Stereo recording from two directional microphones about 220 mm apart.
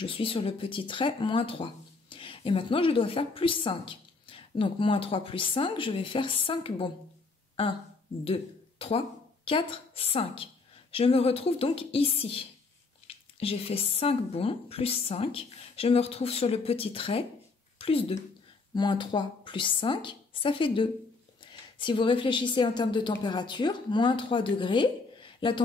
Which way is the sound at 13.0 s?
25° left (ahead or behind).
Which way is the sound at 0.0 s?
25° left (ahead or behind).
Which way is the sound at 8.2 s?
25° left (ahead or behind).